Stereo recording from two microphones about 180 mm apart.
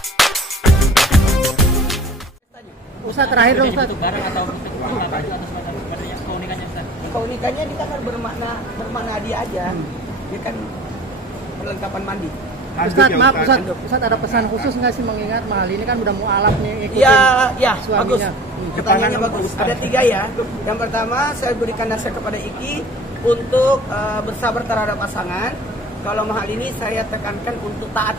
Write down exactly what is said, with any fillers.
Ustaz terakhir dong Ustaz. Barang atau apa itu atas badannya keunikannya Ustaz? Keunikannya kita kan bermakna bermakna hadiah aja. Dia kan perlengkapan mandi. Ustaz, maaf Ustaz, Ustaz ada pesan khusus nggak sih mengingat mahal ini kan udah mualaf nih ikutin ya, ya, suaminya. Bagus. Pertanyaannya bagus. Ada tiga ya. Yang pertama saya berikan nasihat kepada Iki untuk uh, bersabar terhadap pasangan. Kalau mahal ini saya tekankan untuk taat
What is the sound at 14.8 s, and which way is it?
Speech, 70° right (ahead or behind).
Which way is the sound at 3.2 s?
75° right (ahead or behind).